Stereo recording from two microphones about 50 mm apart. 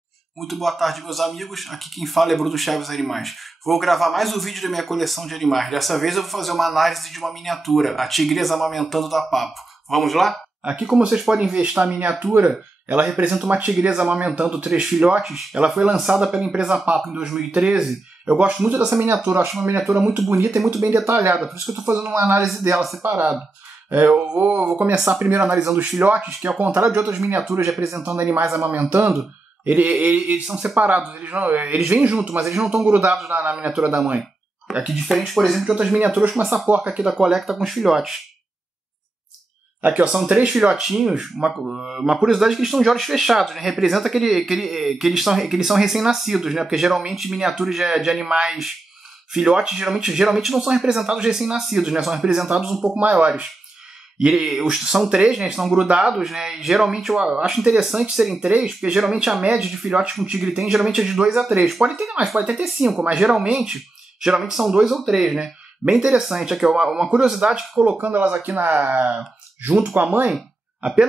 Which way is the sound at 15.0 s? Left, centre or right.
Centre.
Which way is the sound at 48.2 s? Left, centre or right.
Centre.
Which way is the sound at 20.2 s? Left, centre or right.
Right.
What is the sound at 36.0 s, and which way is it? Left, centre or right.
Speech, right.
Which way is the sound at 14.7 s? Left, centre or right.
Centre.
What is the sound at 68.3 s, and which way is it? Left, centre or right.
Speech, right.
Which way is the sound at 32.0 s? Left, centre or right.
Centre.